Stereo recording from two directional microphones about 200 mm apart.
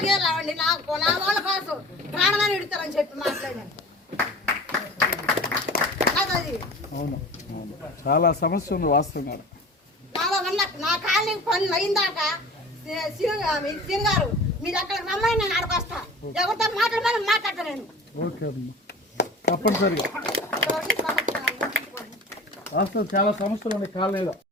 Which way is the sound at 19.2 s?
55° left (ahead or behind).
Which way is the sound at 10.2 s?
Centre (ahead or behind).